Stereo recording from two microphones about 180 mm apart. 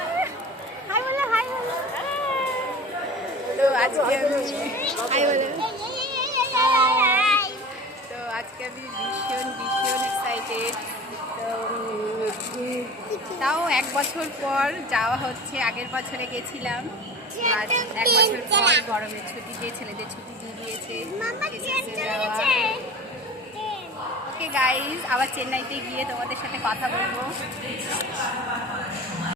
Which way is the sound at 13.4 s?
5° right (ahead or behind).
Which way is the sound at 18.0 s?
65° right (ahead or behind).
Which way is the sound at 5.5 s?
25° right (ahead or behind).